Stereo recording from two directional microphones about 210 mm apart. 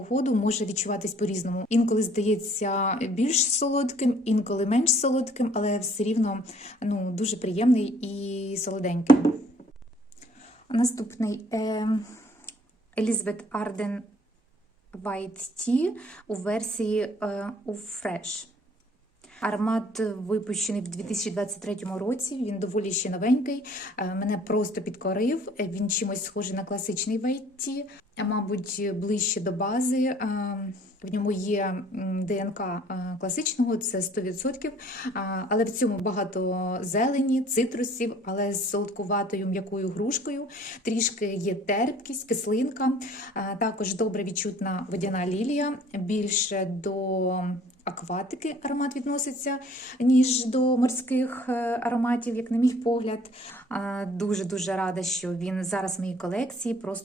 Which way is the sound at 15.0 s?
5° left (ahead or behind).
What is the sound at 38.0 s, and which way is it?
Speech, 40° left (ahead or behind).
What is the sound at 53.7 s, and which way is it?
Speech, 5° left (ahead or behind).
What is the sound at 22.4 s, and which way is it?
Speech, 35° left (ahead or behind).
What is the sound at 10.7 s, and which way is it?
Speech, 15° left (ahead or behind).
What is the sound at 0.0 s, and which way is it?
Speech, 35° left (ahead or behind).